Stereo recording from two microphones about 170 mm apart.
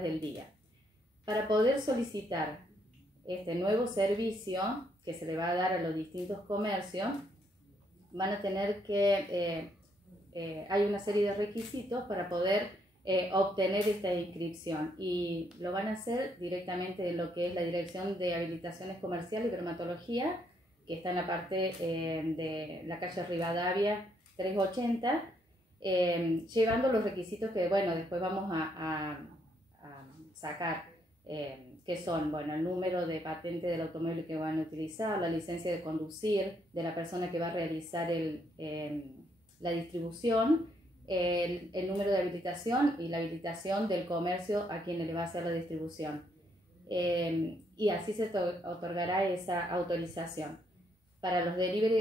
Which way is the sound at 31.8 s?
25° right (ahead or behind).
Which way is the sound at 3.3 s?
25° right (ahead or behind).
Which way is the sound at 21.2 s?
25° right (ahead or behind).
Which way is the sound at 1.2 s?
25° right (ahead or behind).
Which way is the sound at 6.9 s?
25° right (ahead or behind).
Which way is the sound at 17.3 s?
25° right (ahead or behind).